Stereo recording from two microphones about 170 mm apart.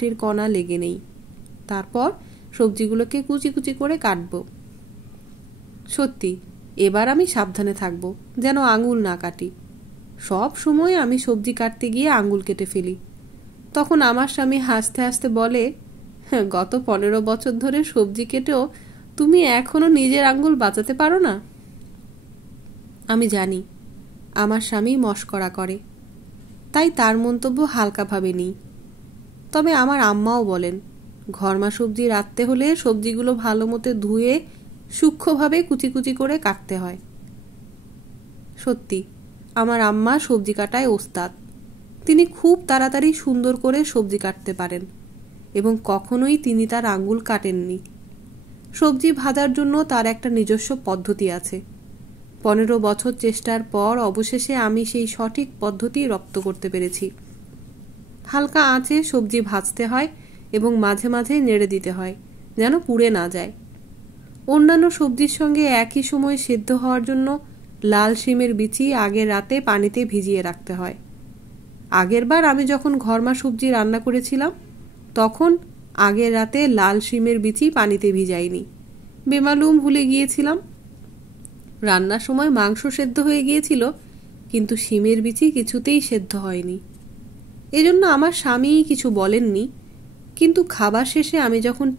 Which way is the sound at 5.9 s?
25° right (ahead or behind).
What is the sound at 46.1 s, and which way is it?
A woman's voice, 20° right (ahead or behind).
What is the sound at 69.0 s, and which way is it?
A woman's voice, 20° right (ahead or behind).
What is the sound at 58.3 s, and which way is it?
A woman's voice, 20° right (ahead or behind).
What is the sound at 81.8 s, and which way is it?
A woman's voice, 25° right (ahead or behind).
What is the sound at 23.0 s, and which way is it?
Speech, 25° right (ahead or behind).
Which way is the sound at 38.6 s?
20° right (ahead or behind).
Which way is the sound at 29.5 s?
25° right (ahead or behind).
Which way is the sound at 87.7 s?
20° right (ahead or behind).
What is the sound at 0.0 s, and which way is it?
Speech, 25° right (ahead or behind).